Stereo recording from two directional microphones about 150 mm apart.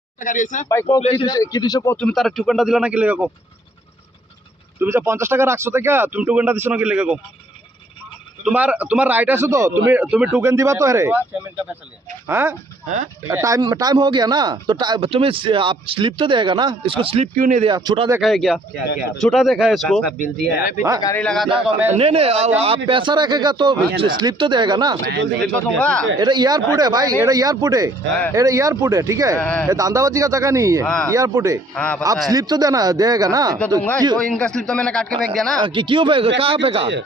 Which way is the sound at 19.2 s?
Centre (ahead or behind).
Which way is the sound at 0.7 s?
20° left (ahead or behind).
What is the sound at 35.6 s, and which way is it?
Speech, 35° right (ahead or behind).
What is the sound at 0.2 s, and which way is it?
Speech, 60° left (ahead or behind).